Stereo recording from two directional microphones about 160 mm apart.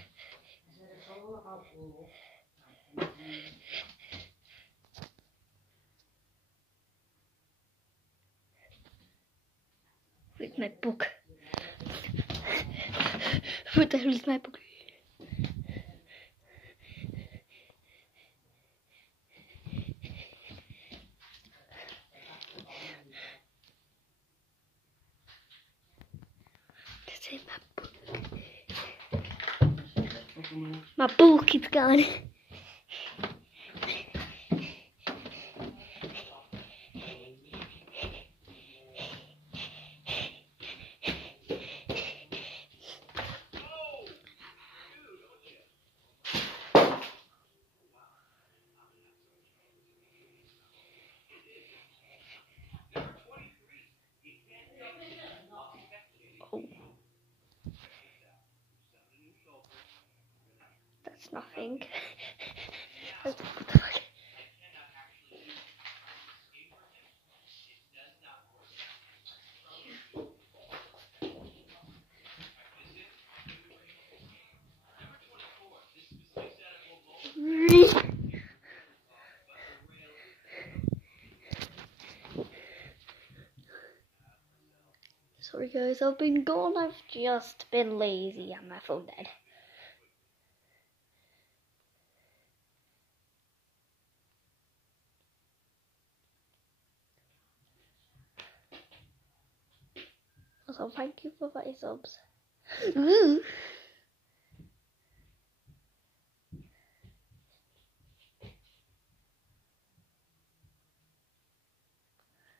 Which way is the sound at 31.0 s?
5° right (ahead or behind).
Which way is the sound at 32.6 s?
5° right (ahead or behind).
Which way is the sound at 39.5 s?
5° left (ahead or behind).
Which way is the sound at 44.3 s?
5° right (ahead or behind).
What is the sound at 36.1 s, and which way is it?
Music, 10° left (ahead or behind).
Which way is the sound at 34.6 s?
5° right (ahead or behind).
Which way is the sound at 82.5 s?
10° right (ahead or behind).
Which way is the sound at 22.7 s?
5° right (ahead or behind).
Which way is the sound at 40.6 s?
Centre (ahead or behind).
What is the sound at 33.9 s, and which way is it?
Shuffle, 5° left (ahead or behind).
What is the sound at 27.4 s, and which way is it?
Whispering, 20° left (ahead or behind).